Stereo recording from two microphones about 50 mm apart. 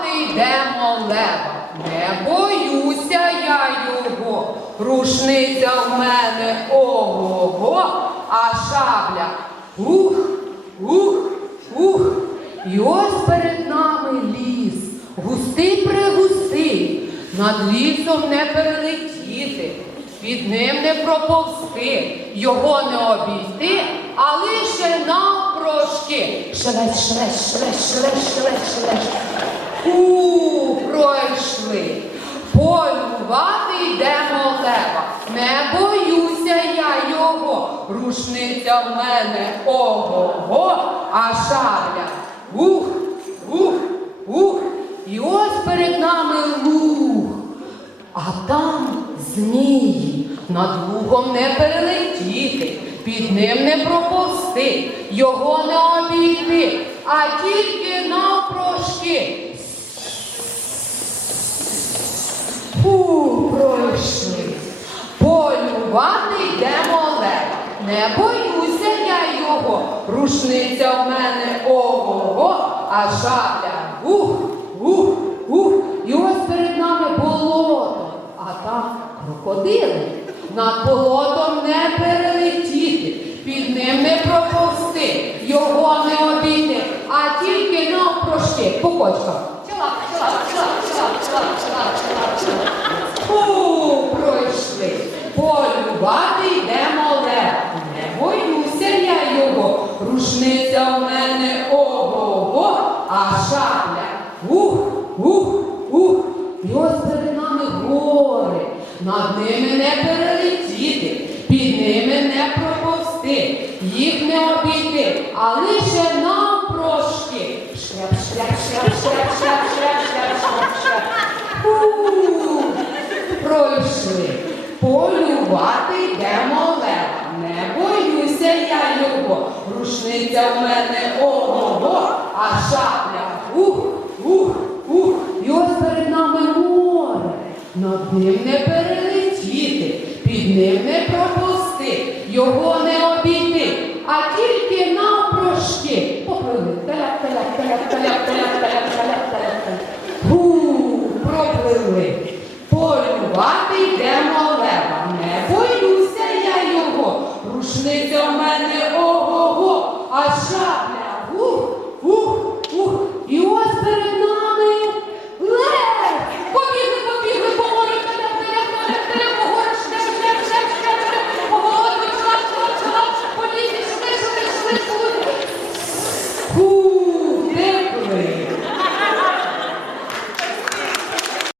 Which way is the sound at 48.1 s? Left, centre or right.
Right.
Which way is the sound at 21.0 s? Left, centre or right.
Right.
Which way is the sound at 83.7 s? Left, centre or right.
Centre.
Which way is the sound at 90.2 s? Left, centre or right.
Centre.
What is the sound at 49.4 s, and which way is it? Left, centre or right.
Speech, right.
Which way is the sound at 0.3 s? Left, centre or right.
Right.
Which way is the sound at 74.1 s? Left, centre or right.
Right.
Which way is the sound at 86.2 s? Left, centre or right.
Centre.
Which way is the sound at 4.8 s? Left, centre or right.
Right.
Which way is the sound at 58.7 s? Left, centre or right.
Right.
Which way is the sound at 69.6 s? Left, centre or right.
Centre.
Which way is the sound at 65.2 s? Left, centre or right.
Right.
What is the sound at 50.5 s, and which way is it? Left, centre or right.
Speech, centre.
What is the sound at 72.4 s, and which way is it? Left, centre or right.
Speech, right.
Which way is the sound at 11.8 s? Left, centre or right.
Right.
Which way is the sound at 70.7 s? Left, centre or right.
Centre.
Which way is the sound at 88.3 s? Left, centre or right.
Centre.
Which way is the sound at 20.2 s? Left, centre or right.
Centre.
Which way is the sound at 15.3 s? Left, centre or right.
Right.